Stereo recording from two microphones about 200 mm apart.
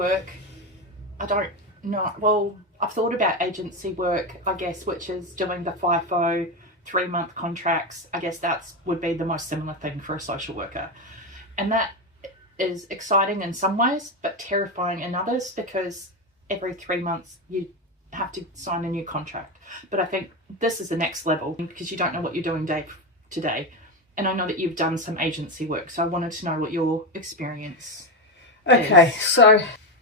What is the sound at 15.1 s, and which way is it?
A woman's voice, 35° right (ahead or behind).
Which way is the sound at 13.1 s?
40° right (ahead or behind).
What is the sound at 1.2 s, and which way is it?
Speech, 40° right (ahead or behind).